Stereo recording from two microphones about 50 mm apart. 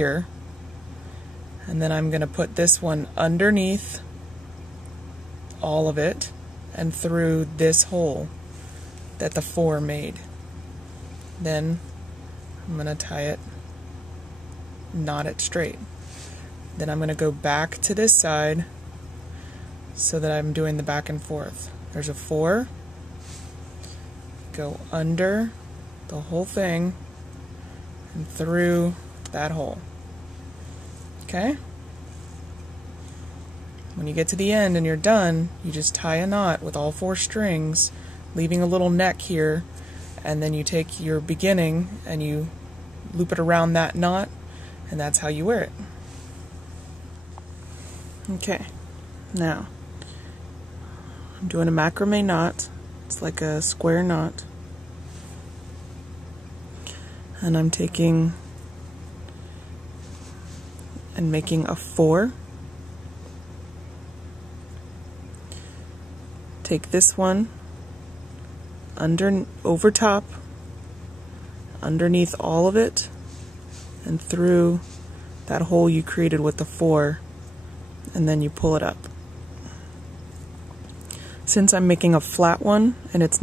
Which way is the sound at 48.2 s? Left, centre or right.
Right.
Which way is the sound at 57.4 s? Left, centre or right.
Right.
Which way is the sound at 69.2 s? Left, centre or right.
Right.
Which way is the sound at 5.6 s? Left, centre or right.
Right.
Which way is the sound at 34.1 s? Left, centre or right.
Right.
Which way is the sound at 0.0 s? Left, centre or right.
Right.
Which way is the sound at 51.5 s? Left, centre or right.
Right.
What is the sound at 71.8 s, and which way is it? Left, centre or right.
Speech, right.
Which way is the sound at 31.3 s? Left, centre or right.
Right.